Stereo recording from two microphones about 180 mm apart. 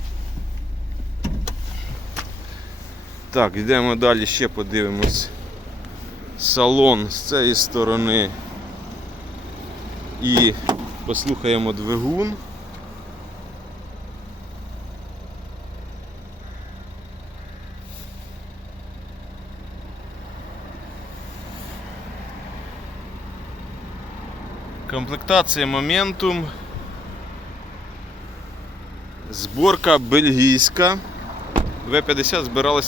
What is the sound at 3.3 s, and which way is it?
Speech, 15° right (ahead or behind).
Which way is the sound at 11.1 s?
40° right (ahead or behind).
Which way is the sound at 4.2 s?
25° right (ahead or behind).